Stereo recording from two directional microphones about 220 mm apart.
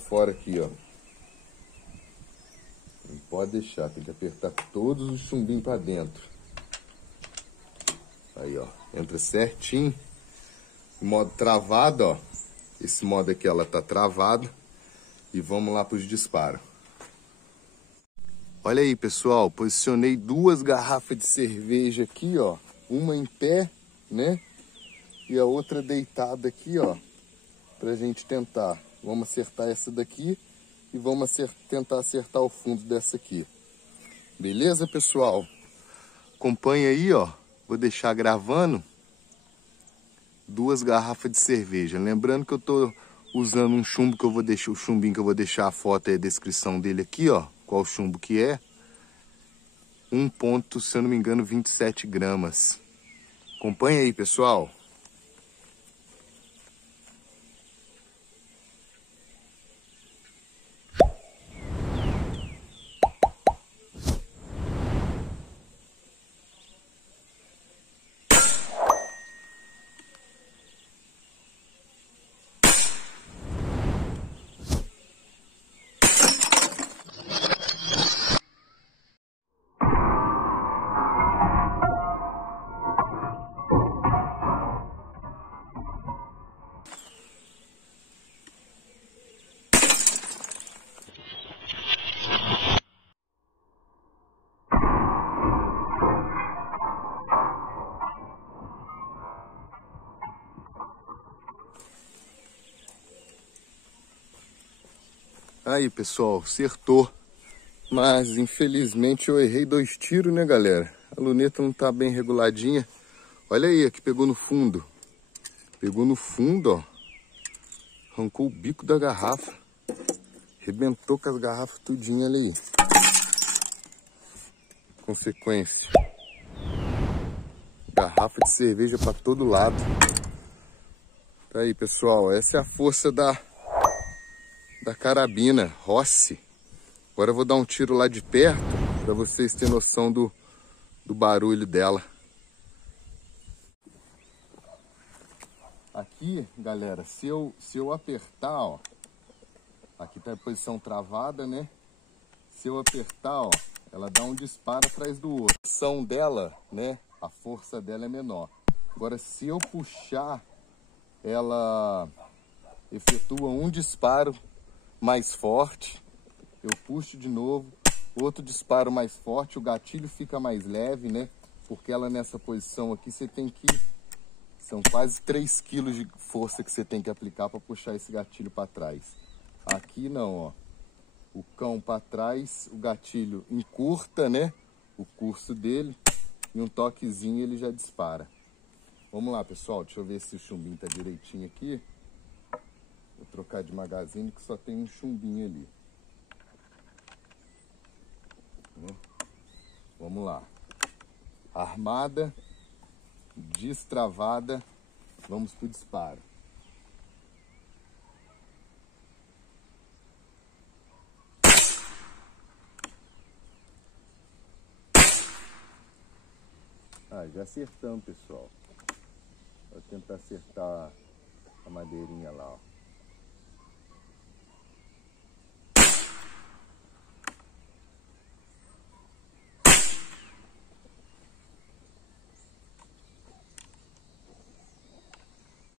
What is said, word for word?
fora aqui, ó. Não pode deixar, tem que apertar todos os chumbinhos pra dentro. Aí, ó, entra certinho. Modo travado, ó. Esse modo aqui, ela tá travada. E vamos lá pros disparos. Olha aí, pessoal, posicionei duas garrafas de cerveja aqui, ó. Uma em pé, né? E a outra deitada aqui, ó. Pra gente tentar. Vamos acertar essa daqui e vamos acertar, tentar acertar o fundo dessa aqui. Beleza, pessoal? Acompanha aí, ó. Vou deixar gravando duas garrafas de cerveja. Lembrando que eu tô usando um chumbo que eu vou deixar, o chumbinho que eu vou deixar a foto e a descrição dele aqui, ó. Qual chumbo que é? um ponto, se eu não me engano, vinte e sete gramas. Acompanha aí, pessoal. Aí, pessoal, acertou. Mas, infelizmente, eu errei dois tiros, né, galera? A luneta não tá bem reguladinha. Olha aí, aqui pegou no fundo. Pegou no fundo, ó. Arrancou o bico da garrafa. Arrebentou com as garrafas tudinho, olha aí. Consequência. Garrafa de cerveja pra todo lado. Tá aí, pessoal. Essa é a força da... da carabina Rossi. Agora eu vou dar um tiro lá de perto para vocês terem noção do, do barulho dela. Aqui, galera, se eu, se eu apertar, ó, aqui tá em posição travada, né? Se eu apertar, ó, ela dá um disparo atrás do outro. A ação dela, né? A força dela é menor. Agora, se eu puxar, ela efetua um disparo mais forte, eu puxo de novo, outro disparo mais forte, o gatilho fica mais leve, né? Porque ela nessa posição aqui, você tem que... São quase três quilos de força que você tem que aplicar para puxar esse gatilho para trás. Aqui não, ó. O cão para trás, o gatilho encurta, né? O curso dele, e um toquezinho ele já dispara. Vamos lá, pessoal, deixa eu ver se o chumbinho tá direitinho aqui. Vou trocar de magazine que só tem um chumbinho ali. Vamos lá. Armada, destravada, vamos pro disparo. Ah, já acertamos, pessoal. Vou tentar acertar a madeirinha lá, ó.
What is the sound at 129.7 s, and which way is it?
Speech, centre (ahead or behind).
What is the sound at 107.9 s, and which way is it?
Speech, 25° left (ahead or behind).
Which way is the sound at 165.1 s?
25° left (ahead or behind).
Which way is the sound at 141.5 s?
5° right (ahead or behind).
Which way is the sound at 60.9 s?
Centre (ahead or behind).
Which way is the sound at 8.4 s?
20° left (ahead or behind).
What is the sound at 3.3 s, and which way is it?
Speech, 25° left (ahead or behind).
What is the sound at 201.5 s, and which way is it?
Speech, 30° left (ahead or behind).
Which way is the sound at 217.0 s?
10° left (ahead or behind).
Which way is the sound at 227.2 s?
10° left (ahead or behind).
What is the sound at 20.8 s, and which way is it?
Speech, 30° left (ahead or behind).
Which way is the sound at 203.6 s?
30° left (ahead or behind).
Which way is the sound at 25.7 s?
15° left (ahead or behind).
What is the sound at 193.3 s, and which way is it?
Speech, 30° left (ahead or behind).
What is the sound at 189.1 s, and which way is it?
Speech, 30° left (ahead or behind).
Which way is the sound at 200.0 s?
25° left (ahead or behind).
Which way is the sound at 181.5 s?
25° left (ahead or behind).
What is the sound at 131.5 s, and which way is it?
Speech, 10° right (ahead or behind).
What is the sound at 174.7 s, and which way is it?
Speech, 25° left (ahead or behind).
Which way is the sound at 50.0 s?
Centre (ahead or behind).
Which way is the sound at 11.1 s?
40° left (ahead or behind).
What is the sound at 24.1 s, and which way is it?
Speech, 20° left (ahead or behind).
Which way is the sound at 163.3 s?
20° left (ahead or behind).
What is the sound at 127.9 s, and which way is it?
Speech, 5° right (ahead or behind).